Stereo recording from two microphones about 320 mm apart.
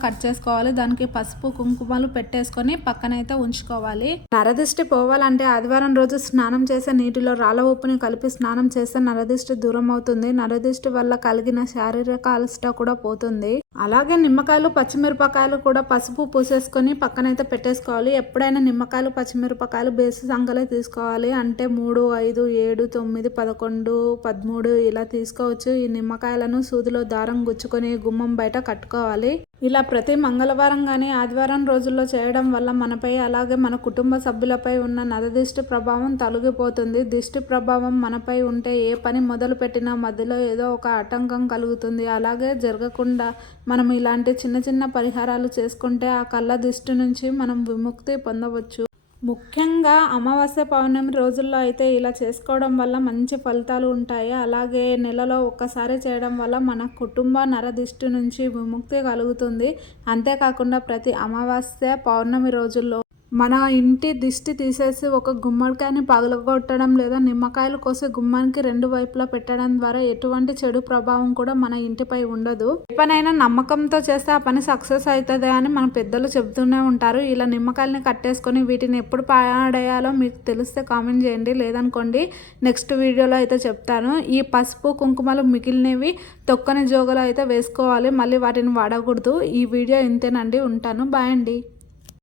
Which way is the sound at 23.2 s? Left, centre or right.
Centre.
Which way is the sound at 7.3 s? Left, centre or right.
Left.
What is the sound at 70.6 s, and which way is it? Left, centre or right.
A woman's voice, left.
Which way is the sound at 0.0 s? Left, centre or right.
Centre.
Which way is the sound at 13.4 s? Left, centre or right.
Centre.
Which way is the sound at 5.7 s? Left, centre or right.
Left.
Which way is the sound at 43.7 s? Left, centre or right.
Centre.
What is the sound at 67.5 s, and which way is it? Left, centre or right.
A woman's voice, centre.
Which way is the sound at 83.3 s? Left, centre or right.
Centre.